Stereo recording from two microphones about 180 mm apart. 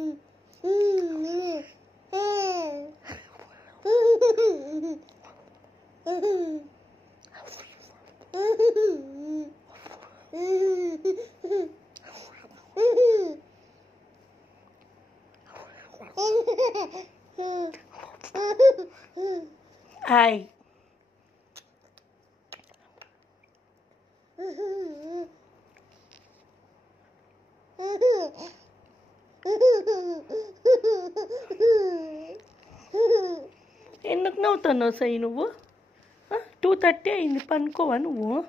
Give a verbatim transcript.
Ai. ఎందుకు నవ్వుతున్నావు సై నువ్వు టూ థర్టీ అయింది పనుకోవా నువ్వు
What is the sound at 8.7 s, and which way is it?
Laughter, 35° right (ahead or behind).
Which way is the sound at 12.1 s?
35° right (ahead or behind).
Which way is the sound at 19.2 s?
20° right (ahead or behind).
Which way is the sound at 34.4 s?
Centre (ahead or behind).